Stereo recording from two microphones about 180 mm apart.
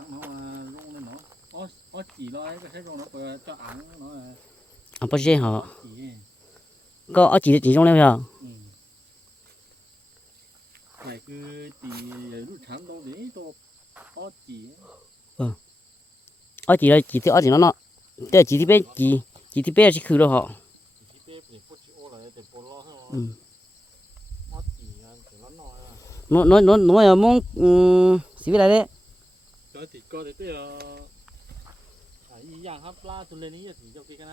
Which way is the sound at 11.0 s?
60° right (ahead or behind).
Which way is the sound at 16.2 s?
10° left (ahead or behind).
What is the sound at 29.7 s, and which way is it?
Cricket, 65° right (ahead or behind).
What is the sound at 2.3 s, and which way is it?
Speech, 70° right (ahead or behind).